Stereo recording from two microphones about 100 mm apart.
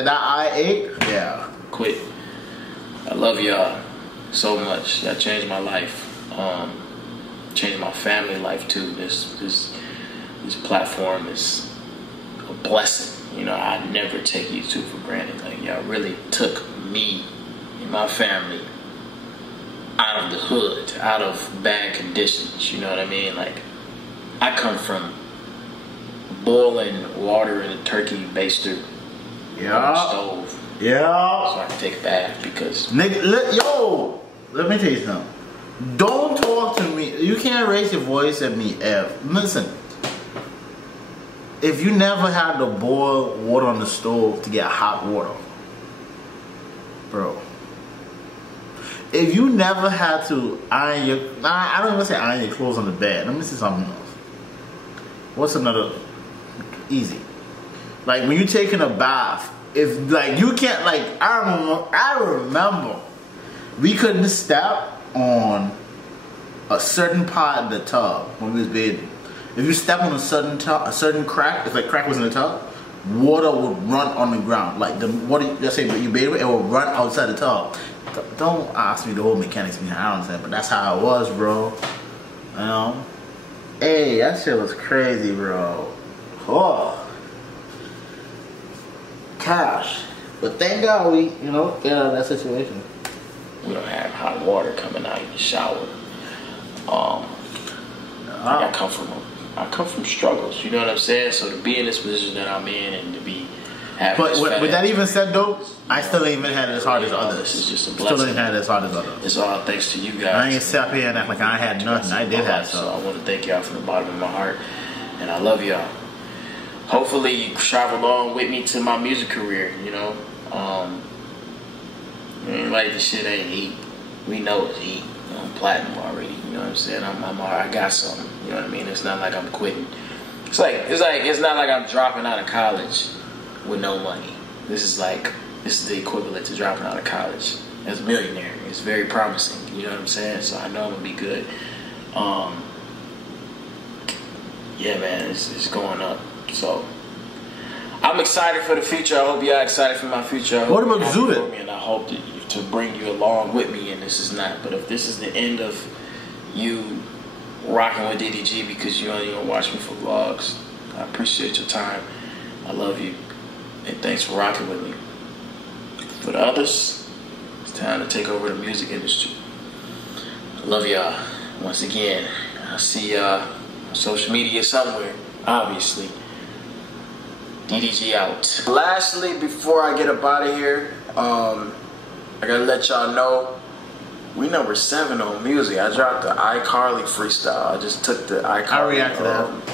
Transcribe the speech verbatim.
That I ate? Yeah, quit. I love y'all so much. Y'all changed my life. Um, changed my family life too. This this this platform is a blessing. You know, I never take you two for granted. Like, y'all really took me and my family out of the hood, out of bad conditions. You know what I mean? Like, I come from boiling water in a turkey baster. Yeah. Stove. Yeah. So I can take a bath because. Nigga, let, yo, let me tell you something. Don't talk to me. You can't raise your voice at me, F. Listen. If you never had to boil water on the stove to get hot water, bro. If you never had to iron your, nah, I don't even say iron your clothes on the bed. Let me see something else. What's another? Easy. Like when you're taking a bath, if like you can't like I remember I remember we couldn't step on a certain part of the tub when we was bathing. If you step on a certain tub, a certain crack, if like crack was in the tub, water would run on the ground. Like the water, let's say you bathe it, it will run outside the tub. Don't ask me the whole mechanics behind. I don't understand, but that's how it was, bro. You know. Hey, that shit was crazy, bro. Oh. Gosh. But thank God we, you know, get out of that situation. We don't have hot water coming out of the shower. Um, oh. I come from, I come from struggles. You know what I'm saying? So to be in this position that I'm in and to be having. But with, with that even said, though, I still ain't even had it as hard as others. It's just a blessing. Still ain't had it as hard as others. It's all thanks to you guys. I ain't sit up here and act like I had nothing. I did have some. So I want to thank y'all from the bottom of my heart, and I love y'all. Hopefully you travel along with me to my music career, you know. Um, like this shit ain't heat. We know it's heat. I'm platinum already, you know what I'm saying? I'm, I'm I got something, you know what I mean? It's not like I'm quitting. It's like it's like it's not like I'm dropping out of college with no money. This is like this is the equivalent to dropping out of college as a millionaire. It's very promising, you know what I'm saying? So I know I'm gonna be good. Um, yeah, man, it's, it's going up. So I'm excited for the future. I hope y'all excited for my future. What about Zubit? And I hope that you, to bring you along with me. And this is not. But if this is the end of you rocking with D D G because you only gonna watch me for vlogs, I appreciate your time. I love you, and thanks for rocking with me. For the others, it's time to take over the music industry. I love y'all once again. I'll see y'all on social media somewhere, obviously. D D G out. Lastly, before I get up out of here, um, I gotta let y'all know we number seven on music. I dropped the iCarly freestyle. I just took the iCarly. I reacted to that.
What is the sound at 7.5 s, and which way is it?
Speech, 15° left (ahead or behind).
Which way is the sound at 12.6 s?
15° left (ahead or behind).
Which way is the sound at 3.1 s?
15° left (ahead or behind).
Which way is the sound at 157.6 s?
5° left (ahead or behind).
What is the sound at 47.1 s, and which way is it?
Speech, 5° left (ahead or behind).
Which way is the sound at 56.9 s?
15° left (ahead or behind).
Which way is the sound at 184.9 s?
5° left (ahead or behind).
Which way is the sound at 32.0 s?
15° left (ahead or behind).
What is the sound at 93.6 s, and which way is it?
A man's voice, 5° left (ahead or behind).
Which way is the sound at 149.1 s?
5° left (ahead or behind).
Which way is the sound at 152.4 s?
10° left (ahead or behind).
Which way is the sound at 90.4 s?
10° left (ahead or behind).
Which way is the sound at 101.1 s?
15° left (ahead or behind).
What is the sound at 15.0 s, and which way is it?
Speech, centre (ahead or behind).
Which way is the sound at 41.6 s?
10° left (ahead or behind).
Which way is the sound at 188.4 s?
10° left (ahead or behind).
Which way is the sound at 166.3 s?
Centre (ahead or behind).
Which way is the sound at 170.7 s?
10° left (ahead or behind).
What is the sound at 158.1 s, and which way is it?
A man's voice, 15° left (ahead or behind).